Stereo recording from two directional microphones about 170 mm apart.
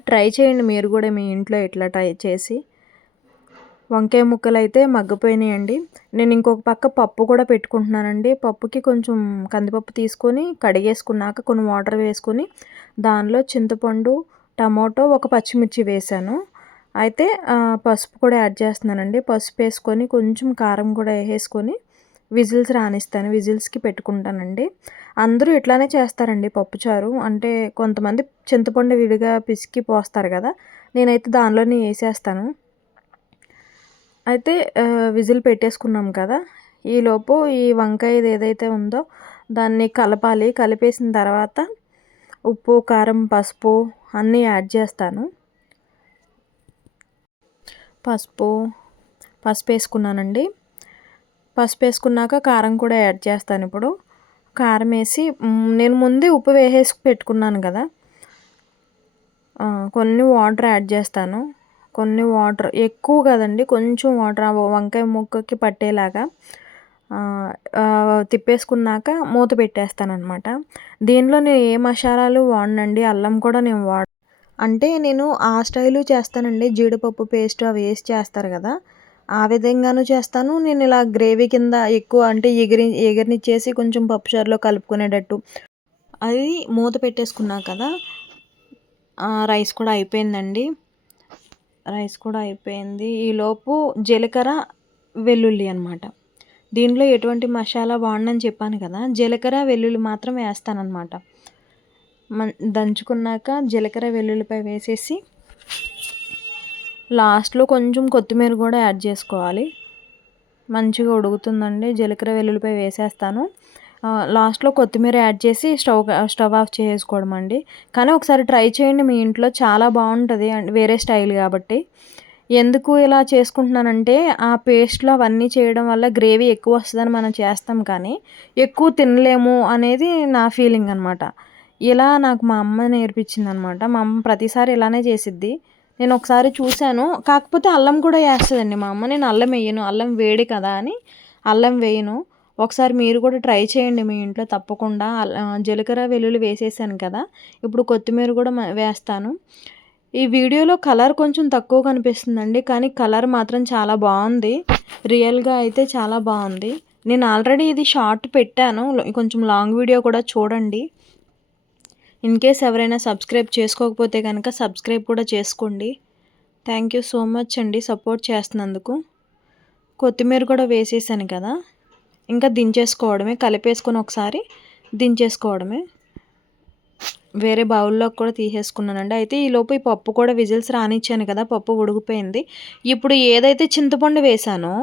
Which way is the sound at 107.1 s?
20° left (ahead or behind).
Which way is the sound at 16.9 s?
30° left (ahead or behind).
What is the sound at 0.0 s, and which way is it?
Speech, 25° left (ahead or behind).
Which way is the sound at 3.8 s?
25° left (ahead or behind).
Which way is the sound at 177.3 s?
10° left (ahead or behind).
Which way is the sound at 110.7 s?
25° left (ahead or behind).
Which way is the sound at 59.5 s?
20° left (ahead or behind).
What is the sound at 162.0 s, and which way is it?
Speech, 10° left (ahead or behind).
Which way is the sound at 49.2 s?
30° left (ahead or behind).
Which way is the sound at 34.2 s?
30° left (ahead or behind).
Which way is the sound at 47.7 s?
25° left (ahead or behind).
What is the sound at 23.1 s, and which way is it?
A woman's voice, 20° left (ahead or behind).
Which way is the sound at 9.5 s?
25° left (ahead or behind).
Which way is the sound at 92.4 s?
10° left (ahead or behind).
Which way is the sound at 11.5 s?
10° left (ahead or behind).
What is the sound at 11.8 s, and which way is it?
Speech, 20° left (ahead or behind).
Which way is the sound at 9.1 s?
10° left (ahead or behind).